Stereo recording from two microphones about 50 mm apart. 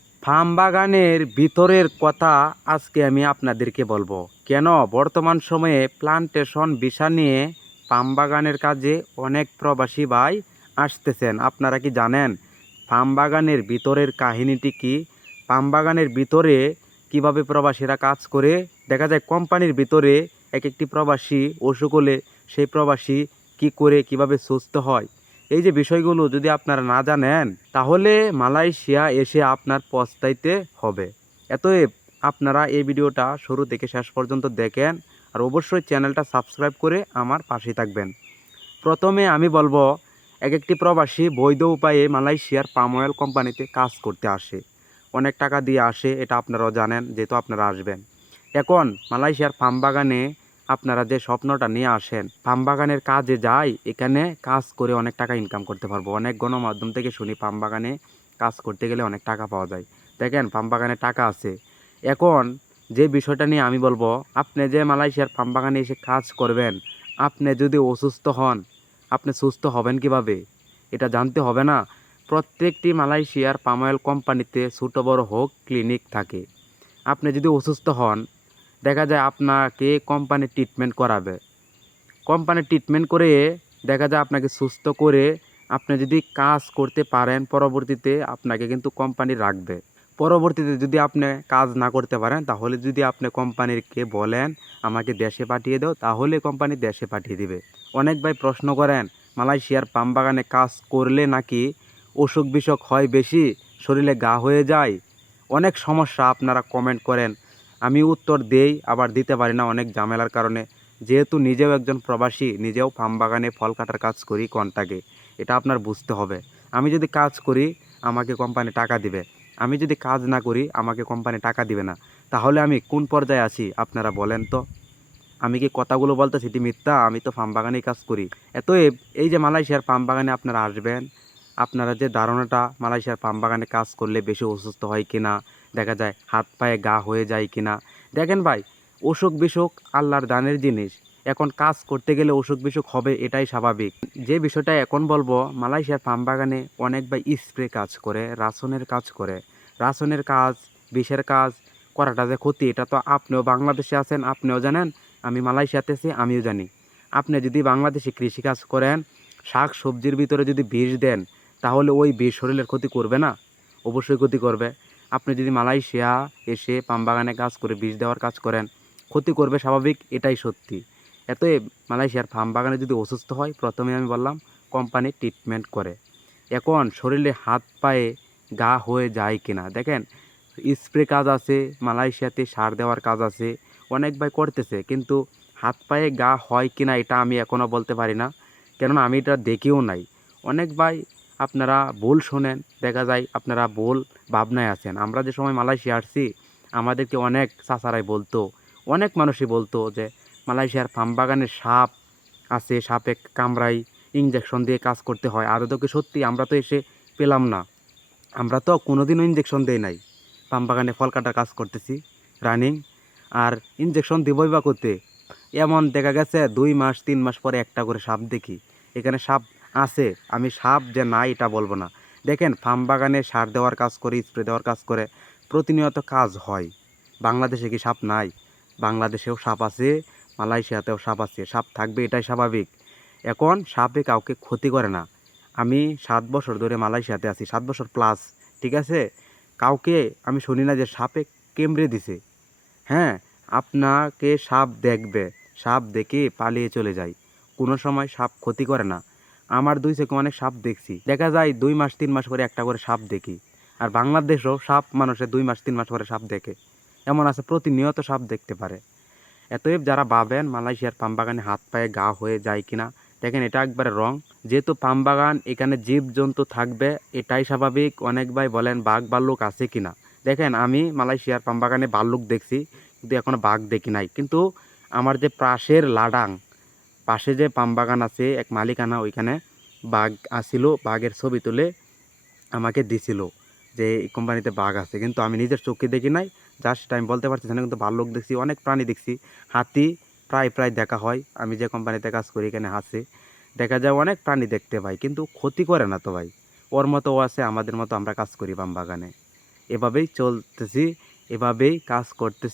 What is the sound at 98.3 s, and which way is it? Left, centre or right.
Speech, right.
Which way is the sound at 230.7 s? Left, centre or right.
Centre.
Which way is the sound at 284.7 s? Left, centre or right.
Centre.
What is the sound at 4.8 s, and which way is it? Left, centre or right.
Speech, centre.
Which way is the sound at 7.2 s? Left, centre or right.
Right.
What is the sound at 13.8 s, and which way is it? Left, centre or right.
Speech, right.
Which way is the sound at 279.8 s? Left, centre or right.
Centre.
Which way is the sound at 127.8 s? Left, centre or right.
Right.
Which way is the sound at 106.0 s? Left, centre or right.
Right.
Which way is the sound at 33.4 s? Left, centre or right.
Right.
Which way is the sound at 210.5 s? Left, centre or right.
Right.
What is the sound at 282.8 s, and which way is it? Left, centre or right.
Speech, centre.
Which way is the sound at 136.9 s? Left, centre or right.
Centre.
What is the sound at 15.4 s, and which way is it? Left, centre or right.
Speech, centre.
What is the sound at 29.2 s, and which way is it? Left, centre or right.
Speech, right.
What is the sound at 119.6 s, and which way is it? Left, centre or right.
Speech, right.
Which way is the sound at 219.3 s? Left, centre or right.
Centre.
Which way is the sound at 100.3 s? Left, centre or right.
Right.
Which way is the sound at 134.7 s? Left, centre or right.
Right.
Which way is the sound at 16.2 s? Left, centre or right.
Right.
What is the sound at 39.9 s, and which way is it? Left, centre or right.
Cricket, right.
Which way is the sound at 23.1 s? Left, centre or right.
Centre.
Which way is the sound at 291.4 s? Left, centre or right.
Centre.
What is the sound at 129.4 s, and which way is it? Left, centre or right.
Speech, right.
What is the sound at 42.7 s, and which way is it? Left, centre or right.
Speech, right.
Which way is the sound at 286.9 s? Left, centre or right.
Centre.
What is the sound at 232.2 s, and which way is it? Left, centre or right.
Speech, right.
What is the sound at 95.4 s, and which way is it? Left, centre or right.
Speech, right.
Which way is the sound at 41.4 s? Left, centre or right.
Right.